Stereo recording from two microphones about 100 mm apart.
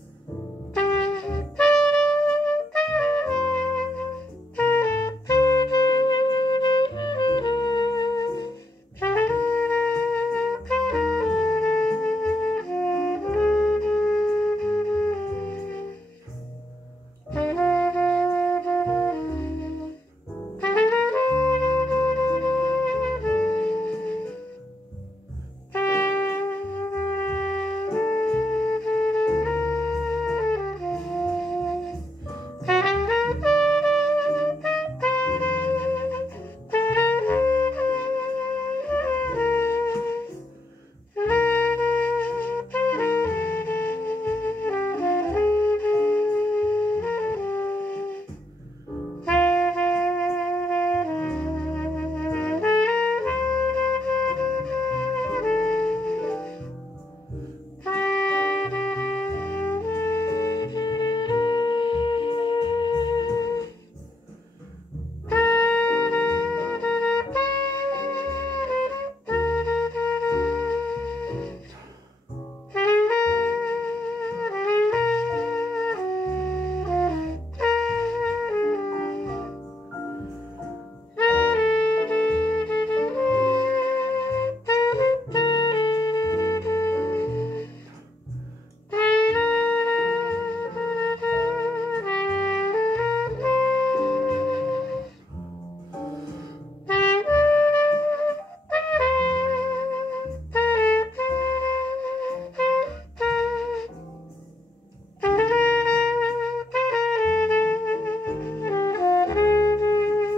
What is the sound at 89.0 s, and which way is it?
Music, 10° left (ahead or behind).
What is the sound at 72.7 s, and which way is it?
Music, 10° left (ahead or behind).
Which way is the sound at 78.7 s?
10° left (ahead or behind).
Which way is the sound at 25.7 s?
20° left (ahead or behind).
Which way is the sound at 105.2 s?
10° left (ahead or behind).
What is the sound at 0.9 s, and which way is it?
Music, 5° left (ahead or behind).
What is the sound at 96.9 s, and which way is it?
Music, 15° left (ahead or behind).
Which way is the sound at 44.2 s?
15° left (ahead or behind).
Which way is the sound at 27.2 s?
10° left (ahead or behind).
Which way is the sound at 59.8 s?
25° left (ahead or behind).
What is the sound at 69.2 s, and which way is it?
Music, 10° left (ahead or behind).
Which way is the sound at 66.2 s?
10° left (ahead or behind).